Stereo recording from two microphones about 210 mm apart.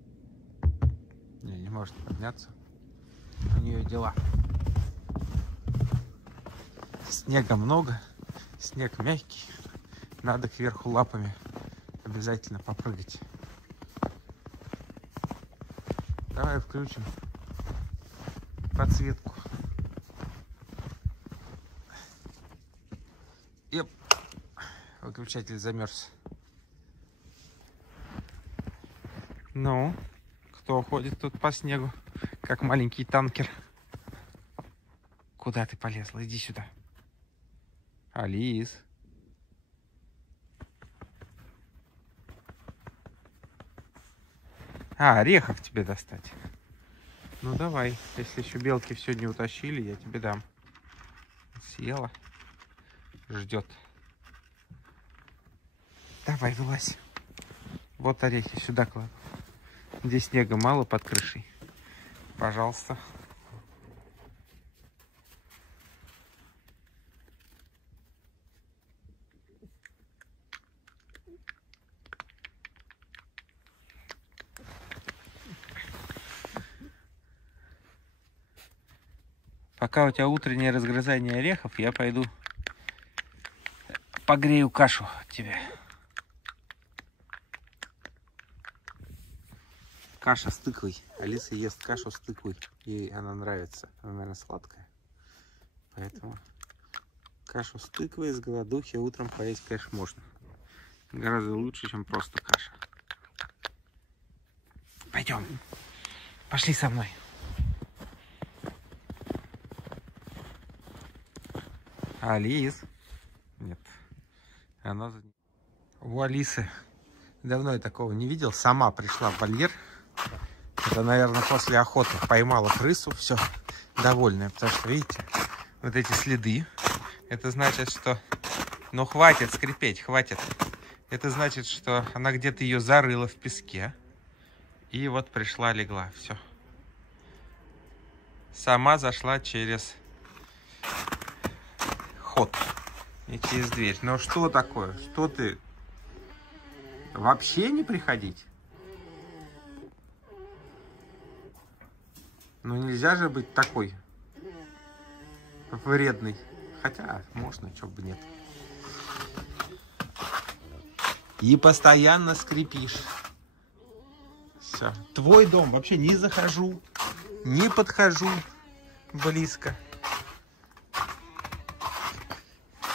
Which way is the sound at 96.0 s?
20° right (ahead or behind).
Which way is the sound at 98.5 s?
30° right (ahead or behind).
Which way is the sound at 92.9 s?
20° right (ahead or behind).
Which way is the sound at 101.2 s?
Centre (ahead or behind).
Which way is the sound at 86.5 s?
5° left (ahead or behind).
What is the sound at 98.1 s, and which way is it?
Speech, 20° right (ahead or behind).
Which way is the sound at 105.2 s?
5° left (ahead or behind).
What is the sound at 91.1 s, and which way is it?
Speech, 20° right (ahead or behind).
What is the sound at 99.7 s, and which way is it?
Speech, 5° right (ahead or behind).